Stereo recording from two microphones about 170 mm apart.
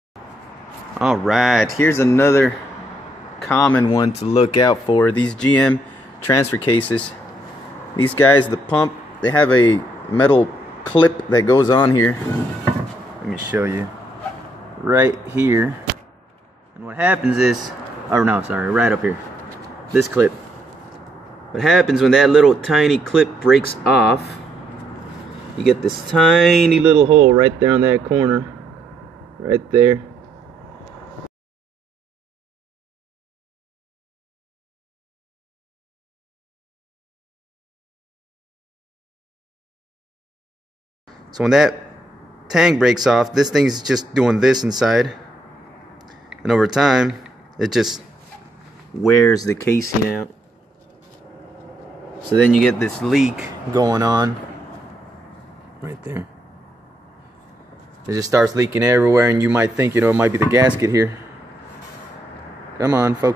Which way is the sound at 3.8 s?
25° left (ahead or behind).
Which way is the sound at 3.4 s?
15° left (ahead or behind).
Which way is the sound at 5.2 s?
5° left (ahead or behind).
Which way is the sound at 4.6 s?
25° left (ahead or behind).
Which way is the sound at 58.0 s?
15° right (ahead or behind).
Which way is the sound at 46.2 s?
Centre (ahead or behind).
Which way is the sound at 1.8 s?
15° left (ahead or behind).